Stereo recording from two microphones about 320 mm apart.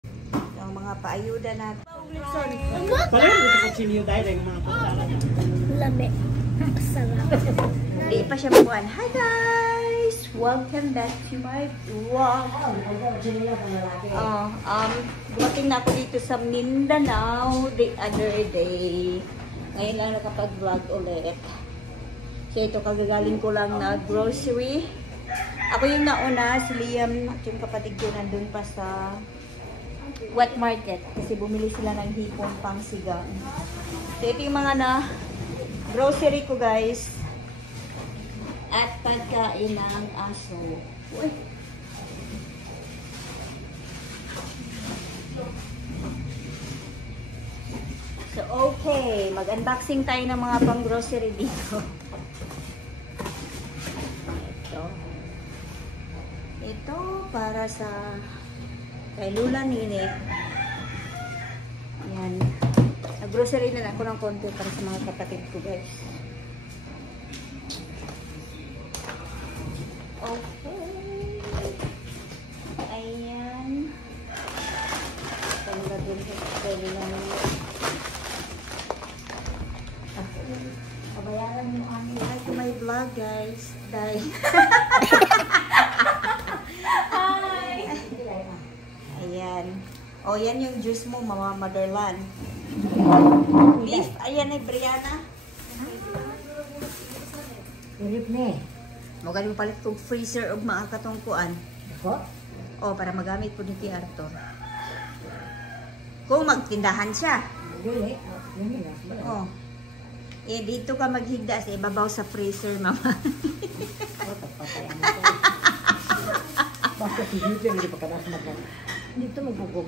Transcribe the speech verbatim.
Yung mga paayuda natin. Pala yung kutsilyo dahil yung mga kutsara. Lami. Sarap. Hindi pa siya mabuhan. Hi guys! Welcome back to my vlog. Oh, um, dumating na ako dito sa Mindanao the other day. Ngayon lang nakapag-vlog ulit. So ito, kagagaling ko lang na grocery. Ako yung nauna, si Liam at yung kapatid ko nandun pa sa wet market. Kasi bumili sila ng hipon pang sigang. So ito yung mga na grocery ko guys. At pagkain ng aso. Uy. So, okay. Mag-unboxing tayo ng mga pang-grocery dito. Ito. Ito para sa kay Lula Nini. Yan. Nag-grocery na ako ng konti para sa mga kapatid ko guys. Okay. Ayan. Tanda dun sa pwede lang yun. Kabayaran yung ano. Like to my vlog guys. Dahil. Hi! Ayan. O, yan yung juice mo, Mama Motherland. Beef. Ayan ay Brianna. Pilip ne. Mga mo palit kong freezer o mga katungkuan. Ako? O, para magamit po ni T. Arthur. Kung magtindahan siya. Dili. O. Eh, dito ka maghigda sa ibabaw sa freezer, Mama. Basta si Hugh, hindi pa ka nasa magkano. Dito magugog.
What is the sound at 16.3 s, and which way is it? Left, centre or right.
A woman's voice, centre.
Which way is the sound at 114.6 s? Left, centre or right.
Centre.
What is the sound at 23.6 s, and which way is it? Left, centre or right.
A woman's voice, centre.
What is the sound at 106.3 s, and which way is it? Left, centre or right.
A woman's voice, centre.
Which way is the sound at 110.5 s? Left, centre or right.
Centre.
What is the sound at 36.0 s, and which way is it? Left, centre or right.
Speech, centre.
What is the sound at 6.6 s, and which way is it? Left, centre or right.
A woman's voice, centre.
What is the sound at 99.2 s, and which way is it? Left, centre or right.
A woman's voice, centre.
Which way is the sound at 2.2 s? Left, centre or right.
Centre.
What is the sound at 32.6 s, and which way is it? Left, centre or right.
A woman's voice, centre.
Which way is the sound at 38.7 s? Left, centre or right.
Left.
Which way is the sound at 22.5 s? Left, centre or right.
Centre.